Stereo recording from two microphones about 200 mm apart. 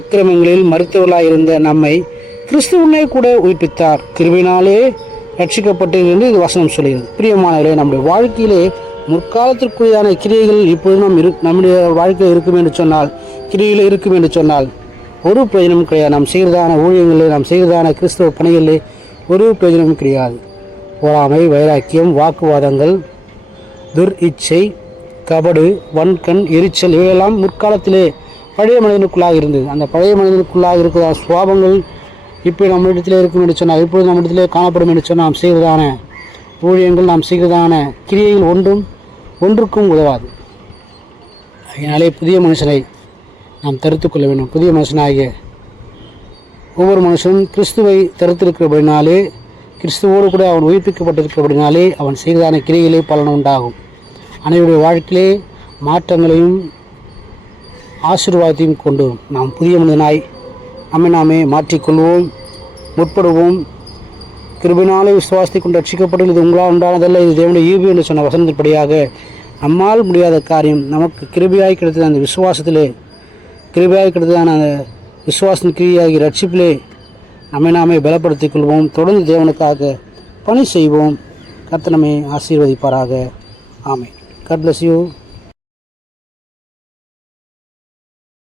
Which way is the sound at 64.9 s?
15° left (ahead or behind).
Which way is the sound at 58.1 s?
Centre (ahead or behind).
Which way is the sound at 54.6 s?
Centre (ahead or behind).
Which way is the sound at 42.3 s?
20° left (ahead or behind).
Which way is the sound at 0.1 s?
Centre (ahead or behind).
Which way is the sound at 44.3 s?
5° right (ahead or behind).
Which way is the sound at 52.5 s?
20° left (ahead or behind).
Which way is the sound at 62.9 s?
10° left (ahead or behind).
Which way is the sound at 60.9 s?
15° left (ahead or behind).